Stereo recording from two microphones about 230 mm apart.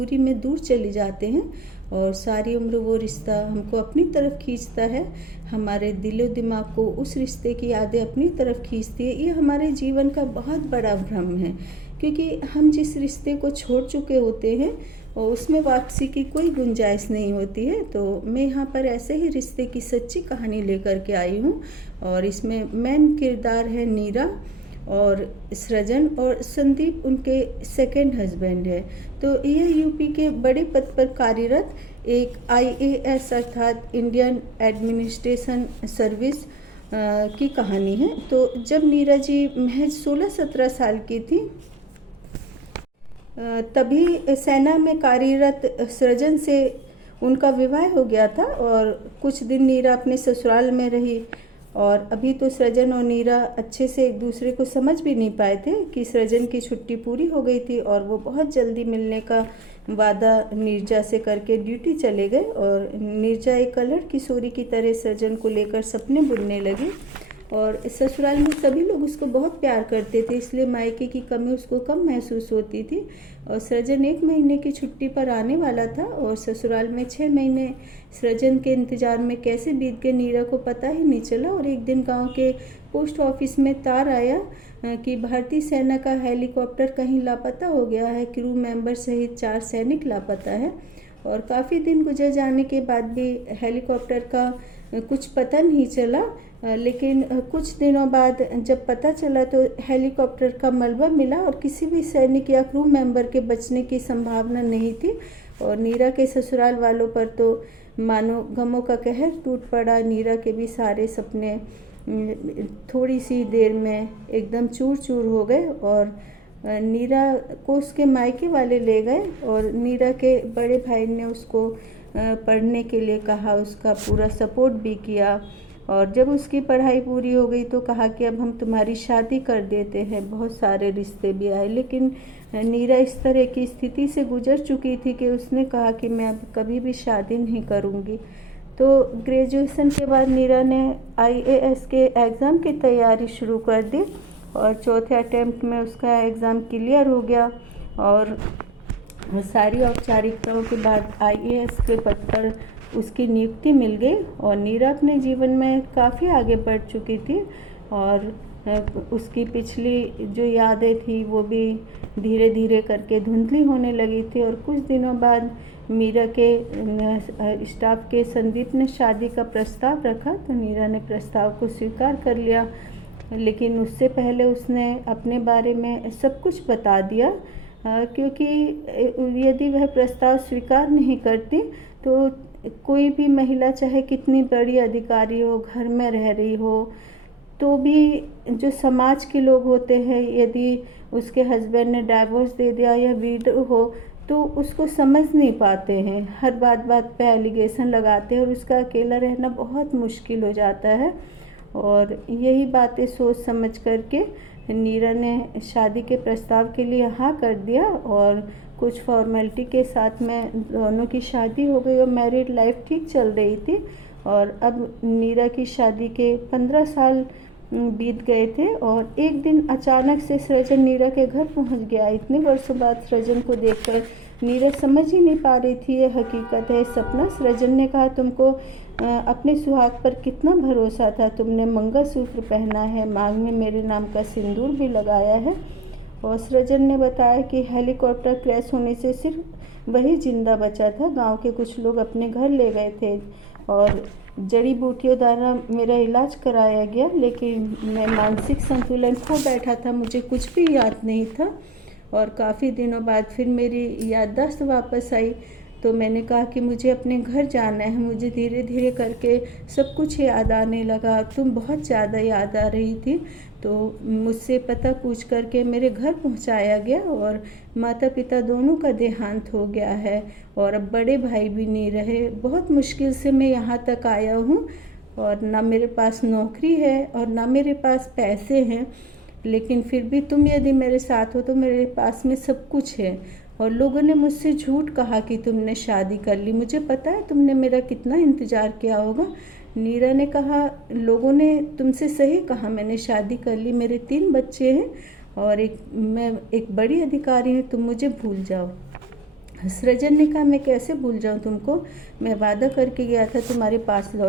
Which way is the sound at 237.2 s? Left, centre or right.
Right.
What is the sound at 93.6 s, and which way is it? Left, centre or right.
A woman's voice, right.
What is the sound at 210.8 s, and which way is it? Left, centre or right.
A woman's voice, right.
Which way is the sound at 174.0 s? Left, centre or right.
Right.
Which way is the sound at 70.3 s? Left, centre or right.
Right.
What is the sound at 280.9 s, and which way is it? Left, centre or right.
A woman's voice, right.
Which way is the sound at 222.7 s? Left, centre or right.
Right.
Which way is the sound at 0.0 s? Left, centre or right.
Right.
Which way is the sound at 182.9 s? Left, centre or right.
Right.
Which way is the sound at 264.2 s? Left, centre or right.
Right.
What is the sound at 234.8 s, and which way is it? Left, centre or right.
A woman's voice, right.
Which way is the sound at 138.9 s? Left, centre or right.
Right.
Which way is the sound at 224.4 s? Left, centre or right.
Right.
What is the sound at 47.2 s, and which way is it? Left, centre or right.
Speech, right.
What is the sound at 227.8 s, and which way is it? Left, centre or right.
A woman's voice, right.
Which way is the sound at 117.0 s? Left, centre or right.
Right.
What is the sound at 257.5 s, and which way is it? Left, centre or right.
A woman's voice, right.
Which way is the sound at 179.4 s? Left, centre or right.
Right.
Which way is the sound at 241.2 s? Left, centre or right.
Right.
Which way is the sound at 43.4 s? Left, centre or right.
Right.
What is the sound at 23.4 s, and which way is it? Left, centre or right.
A woman's voice, right.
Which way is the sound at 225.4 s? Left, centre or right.
Right.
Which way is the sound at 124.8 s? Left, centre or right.
Right.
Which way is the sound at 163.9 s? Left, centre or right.
Right.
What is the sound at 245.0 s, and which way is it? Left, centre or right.
A woman's voice, right.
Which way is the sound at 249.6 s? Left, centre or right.
Right.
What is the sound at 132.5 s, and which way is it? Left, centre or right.
A woman's voice, right.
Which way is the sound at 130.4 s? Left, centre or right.
Right.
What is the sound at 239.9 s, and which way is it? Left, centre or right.
A woman's voice, right.